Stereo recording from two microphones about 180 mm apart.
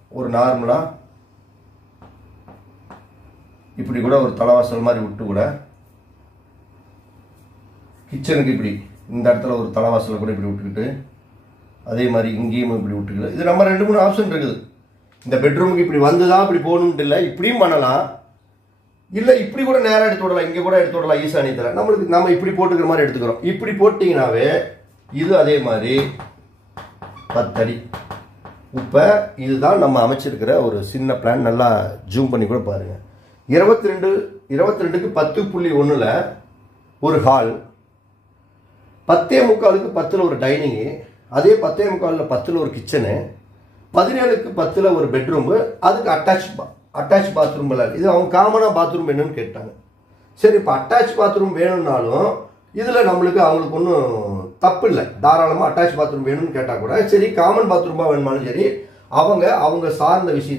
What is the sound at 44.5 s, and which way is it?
Speech, 5° left (ahead or behind).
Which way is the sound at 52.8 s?
Centre (ahead or behind).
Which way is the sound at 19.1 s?
Centre (ahead or behind).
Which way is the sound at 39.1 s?
10° left (ahead or behind).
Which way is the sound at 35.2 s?
Centre (ahead or behind).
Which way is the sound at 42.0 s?
10° left (ahead or behind).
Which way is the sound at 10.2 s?
5° right (ahead or behind).